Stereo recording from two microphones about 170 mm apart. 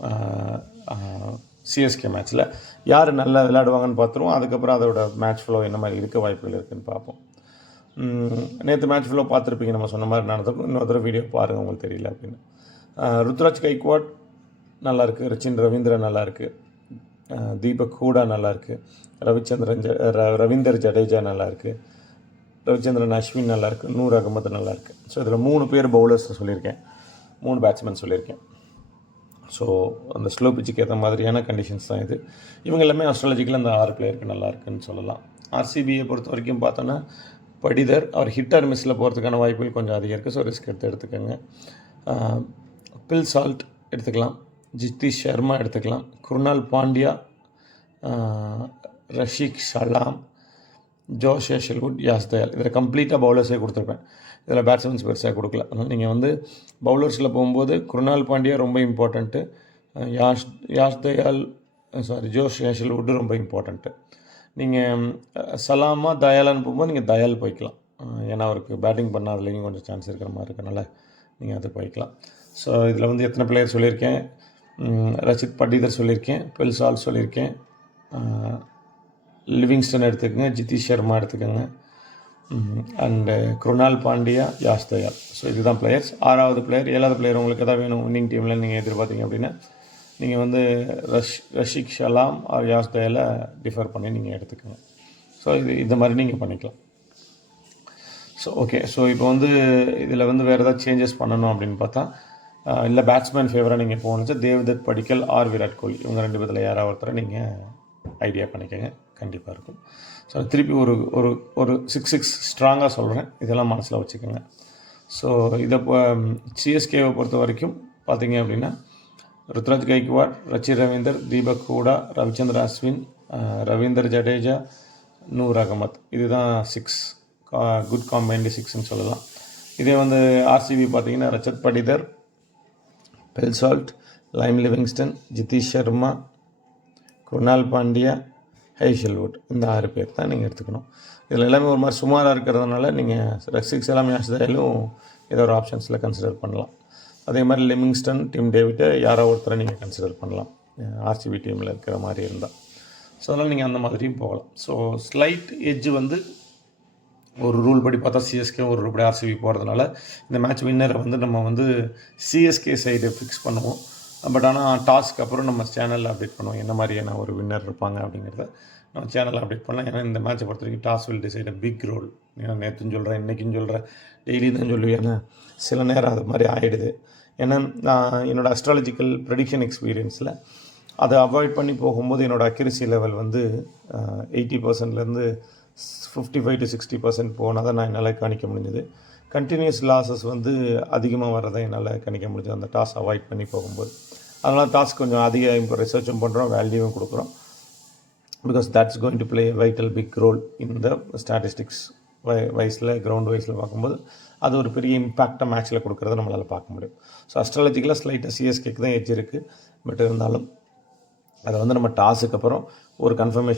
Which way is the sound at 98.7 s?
45° left (ahead or behind).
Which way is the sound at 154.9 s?
40° left (ahead or behind).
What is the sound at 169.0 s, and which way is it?
Speech, 40° left (ahead or behind).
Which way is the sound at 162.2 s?
35° left (ahead or behind).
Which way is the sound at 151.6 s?
40° left (ahead or behind).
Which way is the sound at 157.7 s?
35° left (ahead or behind).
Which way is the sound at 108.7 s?
45° left (ahead or behind).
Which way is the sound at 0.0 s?
35° left (ahead or behind).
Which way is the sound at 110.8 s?
40° left (ahead or behind).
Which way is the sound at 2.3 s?
30° left (ahead or behind).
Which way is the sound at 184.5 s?
25° left (ahead or behind).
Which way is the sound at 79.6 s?
30° left (ahead or behind).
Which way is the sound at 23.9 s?
30° left (ahead or behind).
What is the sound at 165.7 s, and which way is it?
Speech, 60° left (ahead or behind).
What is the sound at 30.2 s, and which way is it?
A man's voice, 30° left (ahead or behind).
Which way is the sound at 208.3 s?
25° left (ahead or behind).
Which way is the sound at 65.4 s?
30° left (ahead or behind).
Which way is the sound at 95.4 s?
35° left (ahead or behind).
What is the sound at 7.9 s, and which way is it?
A man's voice, 30° left (ahead or behind).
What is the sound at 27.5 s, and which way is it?
A man's voice, 35° left (ahead or behind).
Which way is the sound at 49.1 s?
30° left (ahead or behind).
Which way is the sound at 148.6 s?
35° left (ahead or behind).